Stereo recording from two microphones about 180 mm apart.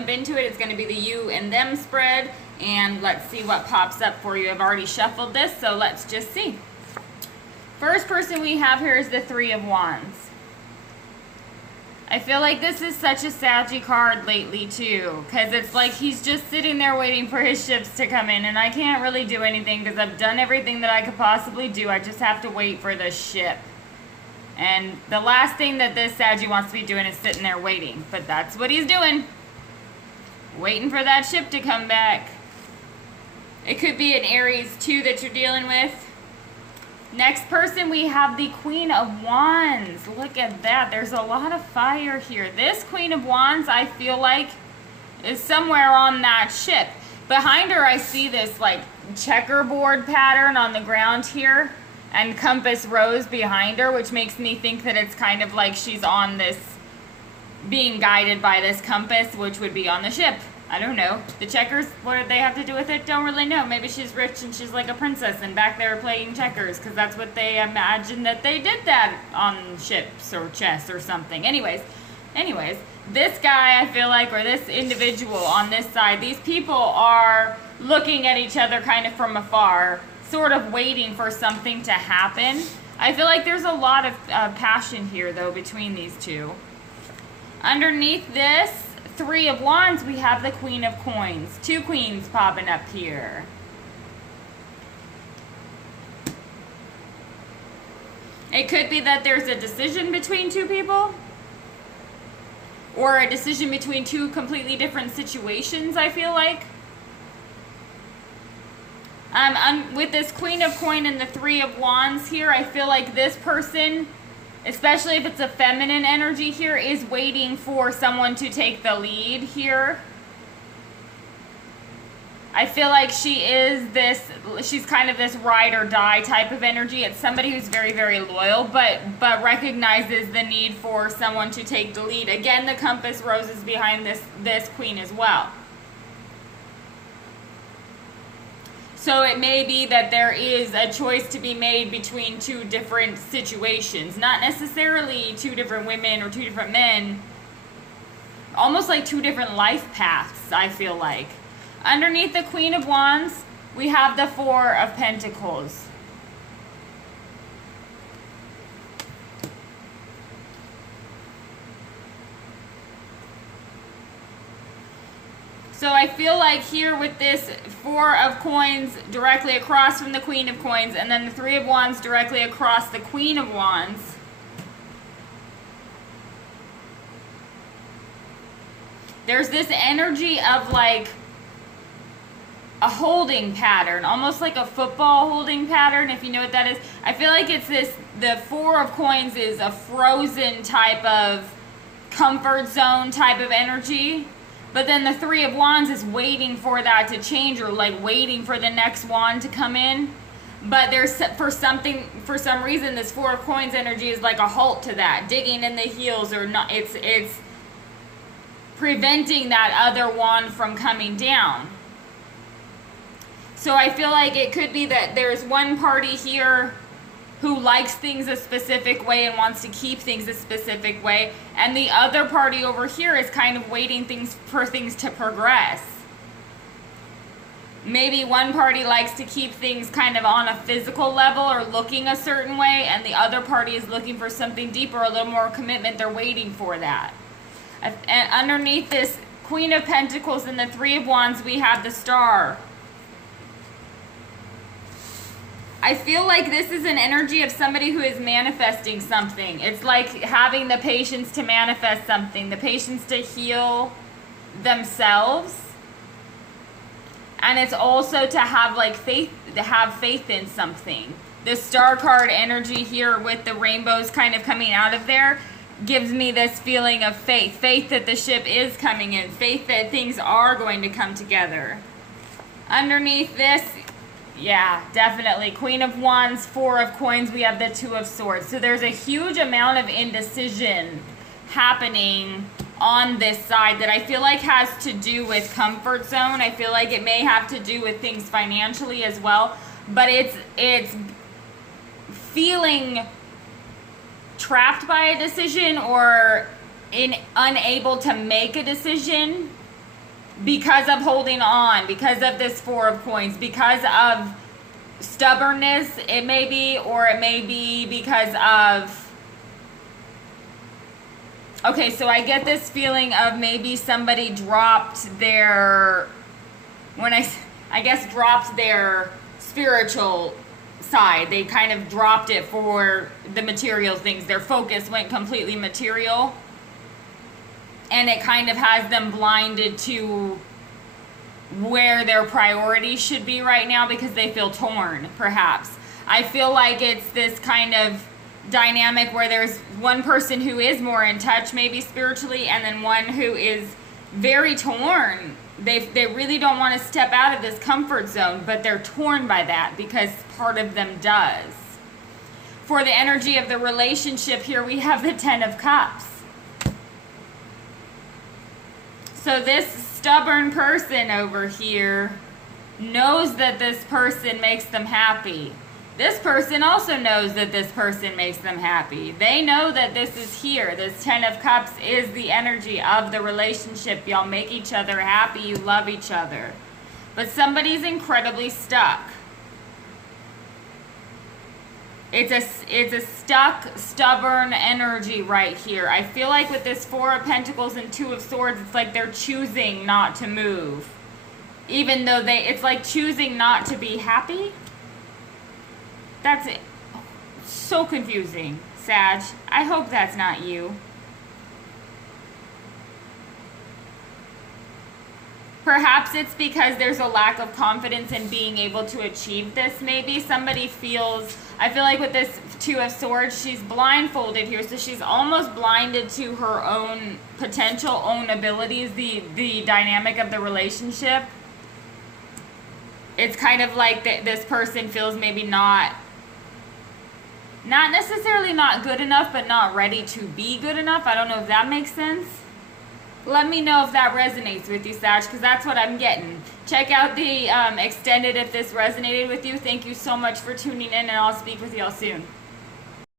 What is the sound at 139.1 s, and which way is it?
A woman's voice, 15° left (ahead or behind).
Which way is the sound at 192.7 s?
15° left (ahead or behind).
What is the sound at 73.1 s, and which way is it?
A woman's voice, 15° left (ahead or behind).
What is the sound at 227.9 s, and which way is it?
A woman's voice, 15° left (ahead or behind).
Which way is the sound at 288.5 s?
20° left (ahead or behind).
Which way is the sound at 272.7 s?
15° left (ahead or behind).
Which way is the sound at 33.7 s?
15° left (ahead or behind).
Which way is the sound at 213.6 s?
15° left (ahead or behind).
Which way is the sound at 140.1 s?
15° left (ahead or behind).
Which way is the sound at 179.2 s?
15° left (ahead or behind).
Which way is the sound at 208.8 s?
15° left (ahead or behind).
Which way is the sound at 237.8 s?
15° left (ahead or behind).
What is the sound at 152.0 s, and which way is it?
A woman's voice, 15° left (ahead or behind).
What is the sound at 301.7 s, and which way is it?
A woman's voice, 10° left (ahead or behind).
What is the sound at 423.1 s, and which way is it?
A woman's voice, 10° left (ahead or behind).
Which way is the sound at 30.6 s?
10° left (ahead or behind).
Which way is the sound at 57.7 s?
15° left (ahead or behind).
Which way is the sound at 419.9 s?
15° left (ahead or behind).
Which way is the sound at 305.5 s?
15° left (ahead or behind).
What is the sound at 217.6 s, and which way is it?
A woman's voice, 15° left (ahead or behind).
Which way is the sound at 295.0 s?
15° left (ahead or behind).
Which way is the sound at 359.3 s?
15° left (ahead or behind).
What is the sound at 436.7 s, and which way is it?
A woman's voice, 15° left (ahead or behind).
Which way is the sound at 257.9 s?
15° left (ahead or behind).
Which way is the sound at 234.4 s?
15° left (ahead or behind).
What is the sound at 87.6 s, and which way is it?
A woman's voice, 15° left (ahead or behind).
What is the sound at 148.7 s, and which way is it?
A woman's voice, 20° left (ahead or behind).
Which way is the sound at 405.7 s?
10° left (ahead or behind).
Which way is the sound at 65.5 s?
15° left (ahead or behind).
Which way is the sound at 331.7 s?
20° left (ahead or behind).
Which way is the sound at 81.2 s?
15° left (ahead or behind).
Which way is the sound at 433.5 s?
15° left (ahead or behind).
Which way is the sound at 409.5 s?
15° left (ahead or behind).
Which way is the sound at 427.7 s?
15° left (ahead or behind).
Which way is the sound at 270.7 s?
15° left (ahead or behind).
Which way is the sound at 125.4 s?
10° left (ahead or behind).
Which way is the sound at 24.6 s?
10° left (ahead or behind).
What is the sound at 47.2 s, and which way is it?
A woman's voice, 15° left (ahead or behind).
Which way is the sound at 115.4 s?
15° left (ahead or behind).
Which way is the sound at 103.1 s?
20° left (ahead or behind).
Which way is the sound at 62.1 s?
15° left (ahead or behind).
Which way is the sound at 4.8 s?
15° left (ahead or behind).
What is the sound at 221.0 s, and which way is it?
A woman's voice, 15° left (ahead or behind).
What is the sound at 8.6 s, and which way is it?
A woman's voice, 20° left (ahead or behind).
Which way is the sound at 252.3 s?
15° left (ahead or behind).